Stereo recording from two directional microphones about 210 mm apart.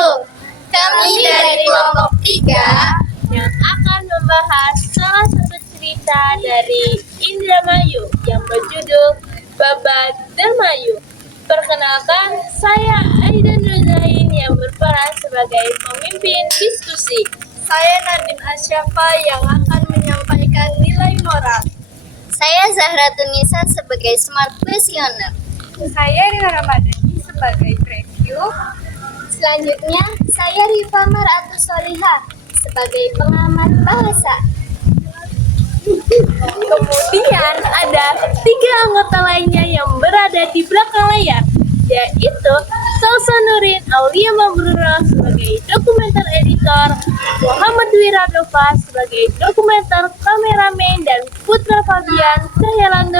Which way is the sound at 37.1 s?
10° right (ahead or behind).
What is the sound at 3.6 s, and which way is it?
Music, 20° right (ahead or behind).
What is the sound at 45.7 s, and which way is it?
A child's voice, 10° right (ahead or behind).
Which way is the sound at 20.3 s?
10° right (ahead or behind).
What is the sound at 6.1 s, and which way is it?
A woman's voice, 20° right (ahead or behind).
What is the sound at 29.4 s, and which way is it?
A child's voice, 20° left (ahead or behind).